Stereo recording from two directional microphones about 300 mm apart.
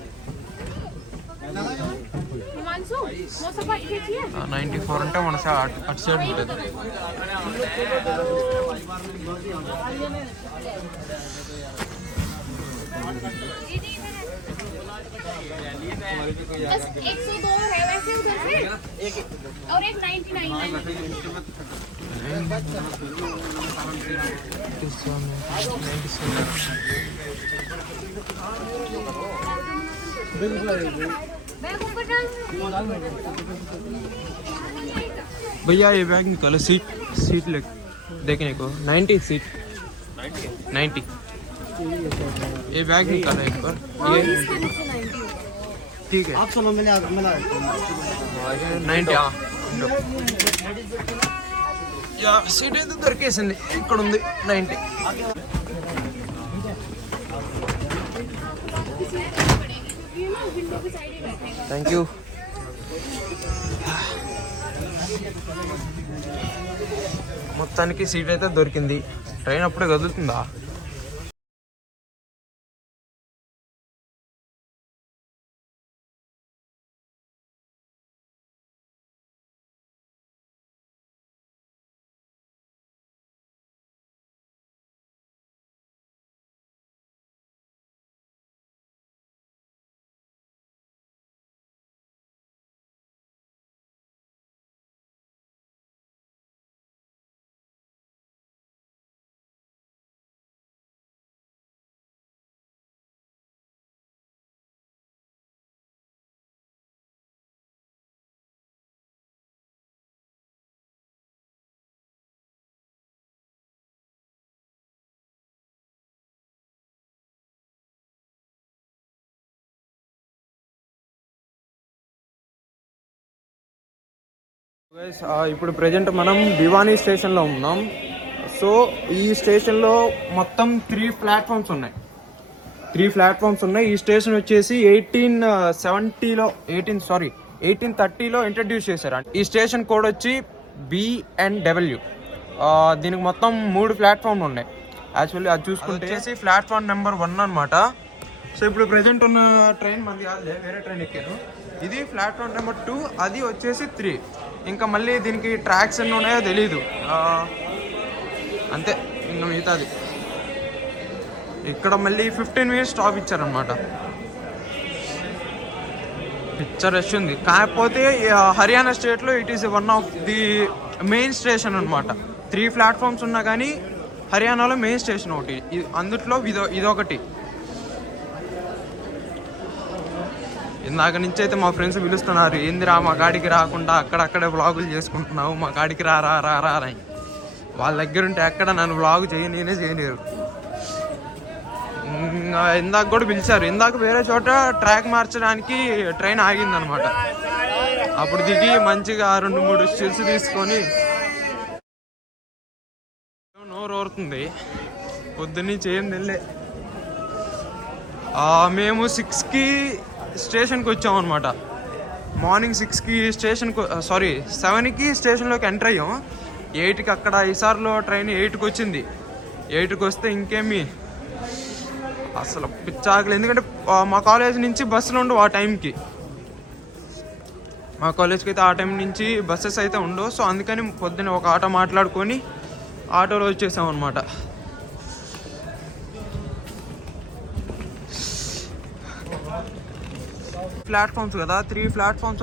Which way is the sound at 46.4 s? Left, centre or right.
Left.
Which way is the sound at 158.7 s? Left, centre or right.
Centre.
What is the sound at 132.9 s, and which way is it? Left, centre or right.
Speech, centre.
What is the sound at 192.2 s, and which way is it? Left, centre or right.
A man's voice, centre.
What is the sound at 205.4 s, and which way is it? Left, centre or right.
Speech, centre.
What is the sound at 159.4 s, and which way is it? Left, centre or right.
A man's voice, centre.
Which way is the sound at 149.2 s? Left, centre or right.
Left.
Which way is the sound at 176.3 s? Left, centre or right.
Centre.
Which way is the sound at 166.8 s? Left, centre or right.
Centre.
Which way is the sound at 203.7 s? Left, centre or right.
Centre.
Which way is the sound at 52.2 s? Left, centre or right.
Centre.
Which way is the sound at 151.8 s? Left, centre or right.
Centre.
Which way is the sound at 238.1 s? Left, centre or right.
Centre.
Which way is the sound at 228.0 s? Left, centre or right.
Centre.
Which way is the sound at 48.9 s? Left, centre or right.
Centre.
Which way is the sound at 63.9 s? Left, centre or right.
Centre.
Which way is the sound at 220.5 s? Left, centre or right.
Centre.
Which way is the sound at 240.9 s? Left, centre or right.
Centre.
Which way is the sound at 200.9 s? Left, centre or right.
Left.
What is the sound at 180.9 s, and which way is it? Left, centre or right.
A man's voice, centre.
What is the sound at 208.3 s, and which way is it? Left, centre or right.
Speech, centre.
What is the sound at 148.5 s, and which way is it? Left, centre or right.
A man's voice, left.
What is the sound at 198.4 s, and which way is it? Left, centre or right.
Speech, centre.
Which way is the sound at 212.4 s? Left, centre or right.
Centre.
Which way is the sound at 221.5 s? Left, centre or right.
Centre.